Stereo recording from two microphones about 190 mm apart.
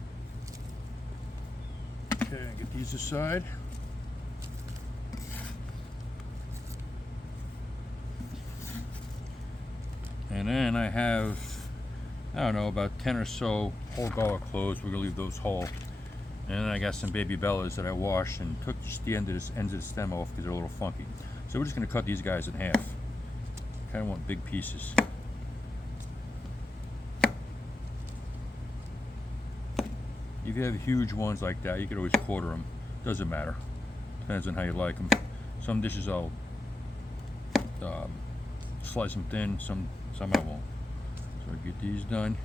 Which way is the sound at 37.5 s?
5° left (ahead or behind).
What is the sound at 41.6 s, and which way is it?
Speech, 5° left (ahead or behind).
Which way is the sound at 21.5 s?
15° left (ahead or behind).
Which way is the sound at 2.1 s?
15° left (ahead or behind).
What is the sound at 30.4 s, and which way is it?
Speech, 15° left (ahead or behind).